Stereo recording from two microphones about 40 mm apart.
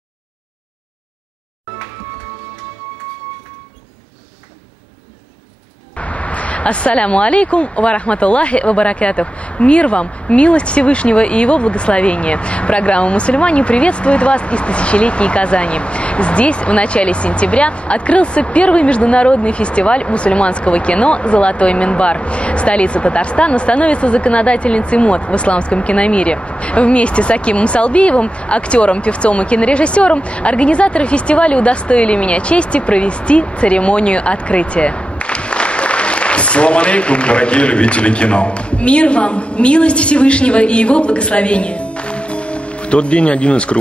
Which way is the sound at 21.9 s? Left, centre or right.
Left.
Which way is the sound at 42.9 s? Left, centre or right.
Left.